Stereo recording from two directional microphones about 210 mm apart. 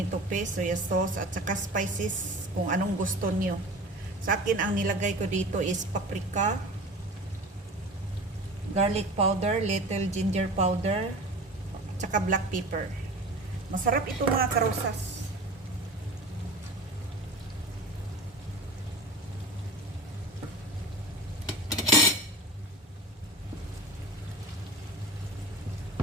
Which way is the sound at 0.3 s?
35° right (ahead or behind).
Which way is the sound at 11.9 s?
35° right (ahead or behind).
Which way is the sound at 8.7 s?
30° right (ahead or behind).